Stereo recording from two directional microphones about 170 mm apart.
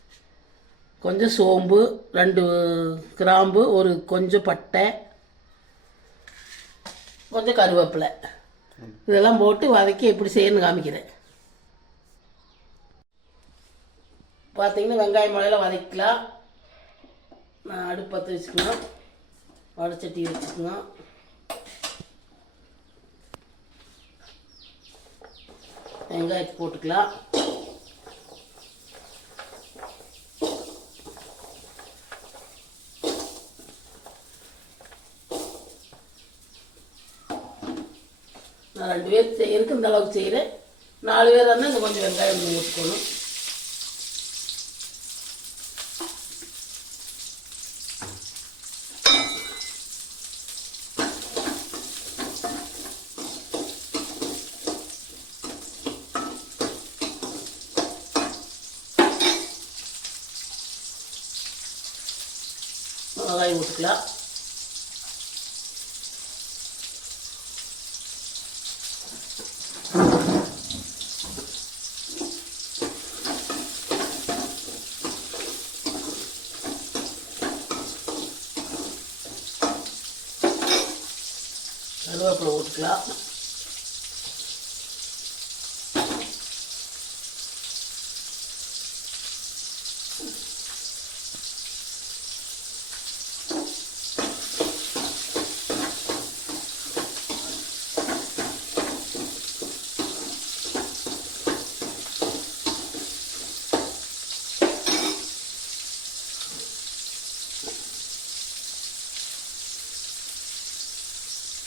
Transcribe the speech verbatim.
கொஞ்சம் சோம்பு, ரெண்டு கிராம்பு, ஒரு கொஞ்சம் பட்டை, கொஞ்சம் கருவேப்பிலை, இதெல்லாம் போட்டு வதக்கி எப்படி செய்யணும்னு காமிக்கிறேன். பார்த்தீங்கன்னா வெங்காயம் மிளகாய் வதக்கலாம். நான் அடுப்பு பற்ற வச்சுக்கணும், வடைச்சட்டி வச்சுக்கணும். வெங்காயத்தை போட்டுக்கலாம். நான் ரெண்டு பேர் செய்யறதுக்கு இந்த அளவுக்கு செய்கிறேன். நாலு பேர் இருந்தால் இங்கே கொஞ்சம் வெங்காயம் ஊற்றிக்கணும். மிளகாய் ஊற்றிக்கலாம். கருவேப்பிலை ஊற்றிக்கலாம்.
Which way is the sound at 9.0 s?
45° right (ahead or behind).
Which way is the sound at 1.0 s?
40° right (ahead or behind).